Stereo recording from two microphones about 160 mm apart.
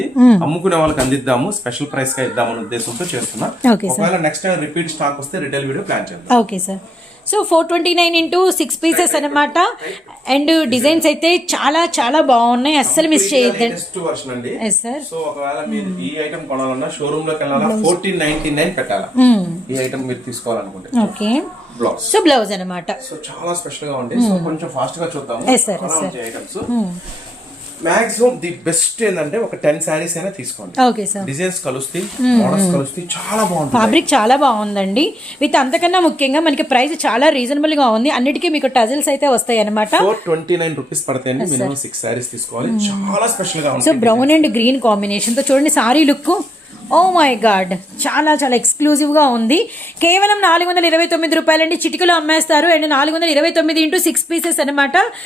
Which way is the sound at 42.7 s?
45° right (ahead or behind).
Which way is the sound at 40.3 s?
25° right (ahead or behind).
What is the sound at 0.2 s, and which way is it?
A woman's voice, 5° left (ahead or behind).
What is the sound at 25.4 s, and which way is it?
Speech, 15° left (ahead or behind).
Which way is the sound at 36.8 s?
5° left (ahead or behind).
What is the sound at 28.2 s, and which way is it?
Speech, 10° right (ahead or behind).